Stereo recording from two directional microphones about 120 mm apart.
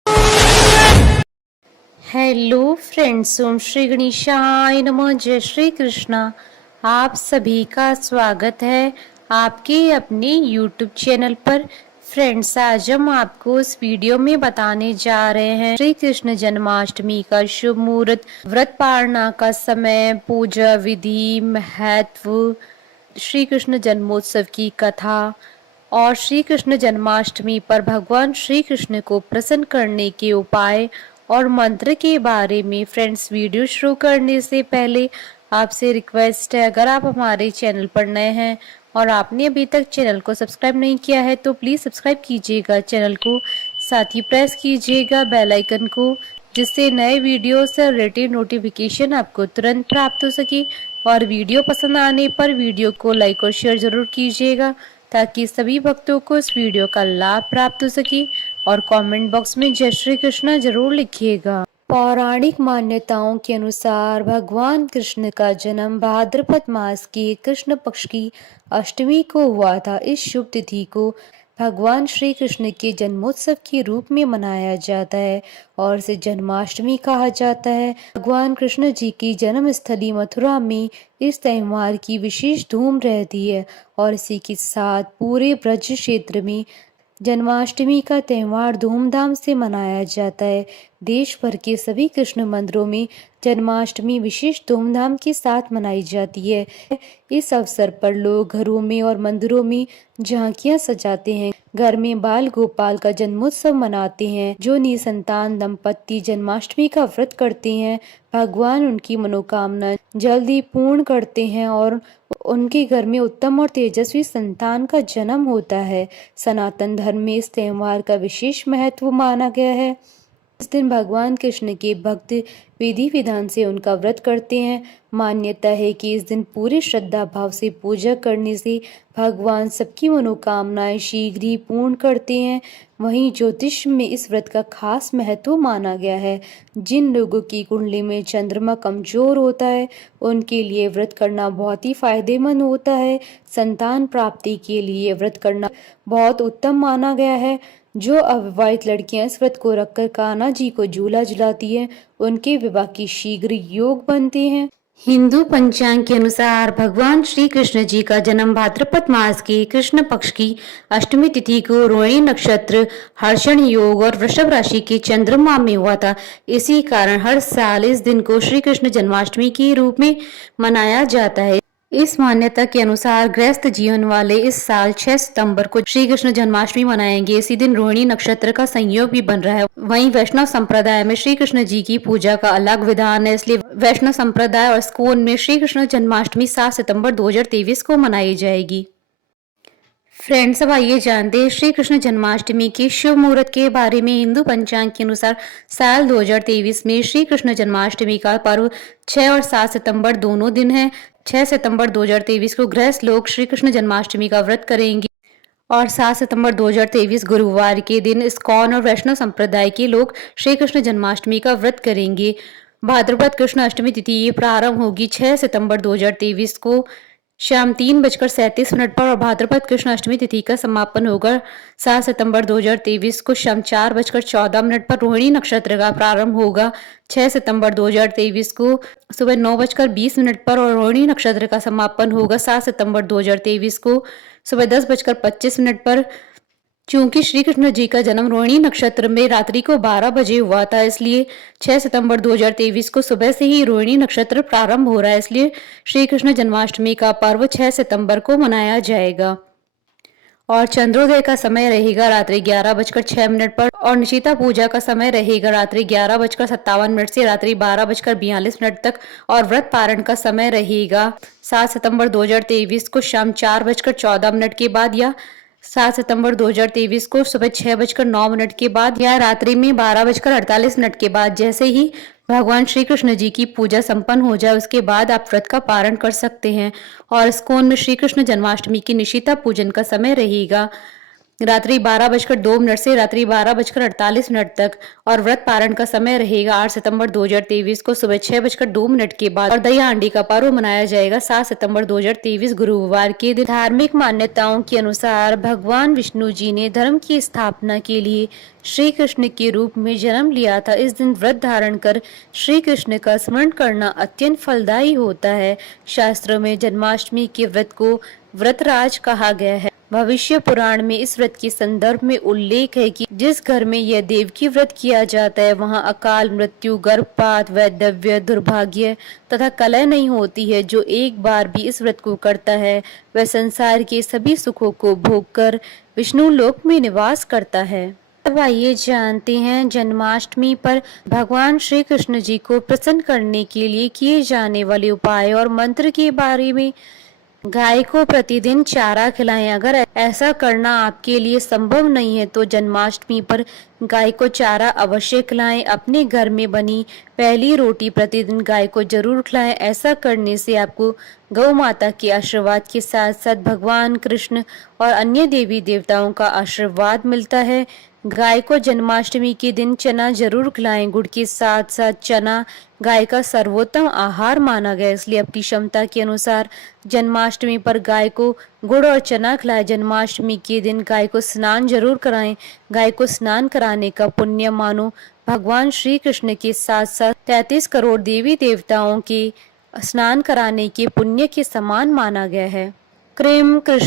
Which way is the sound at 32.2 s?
45° right (ahead or behind).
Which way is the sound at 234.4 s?
50° right (ahead or behind).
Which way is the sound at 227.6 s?
45° right (ahead or behind).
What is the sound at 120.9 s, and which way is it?
Speech, 55° right (ahead or behind).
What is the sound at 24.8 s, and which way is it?
Speech, 45° right (ahead or behind).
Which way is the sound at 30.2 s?
40° right (ahead or behind).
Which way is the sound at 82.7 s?
30° right (ahead or behind).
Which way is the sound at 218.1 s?
50° right (ahead or behind).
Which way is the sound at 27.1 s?
50° right (ahead or behind).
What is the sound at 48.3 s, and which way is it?
Speech, 45° right (ahead or behind).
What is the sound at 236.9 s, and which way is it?
A woman's voice, 55° right (ahead or behind).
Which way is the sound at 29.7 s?
20° right (ahead or behind).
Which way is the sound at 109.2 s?
45° right (ahead or behind).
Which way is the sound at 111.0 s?
55° right (ahead or behind).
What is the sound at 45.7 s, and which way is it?
Speech, 55° right (ahead or behind).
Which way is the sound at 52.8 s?
50° right (ahead or behind).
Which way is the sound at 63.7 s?
50° right (ahead or behind).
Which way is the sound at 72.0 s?
50° right (ahead or behind).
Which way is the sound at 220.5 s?
50° right (ahead or behind).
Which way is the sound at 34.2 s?
50° right (ahead or behind).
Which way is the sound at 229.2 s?
50° right (ahead or behind).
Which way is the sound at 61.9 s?
15° right (ahead or behind).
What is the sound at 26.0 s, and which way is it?
Speech, 20° right (ahead or behind).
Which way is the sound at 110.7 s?
25° right (ahead or behind).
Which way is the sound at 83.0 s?
50° right (ahead or behind).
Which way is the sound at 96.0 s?
55° right (ahead or behind).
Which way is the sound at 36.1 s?
35° right (ahead or behind).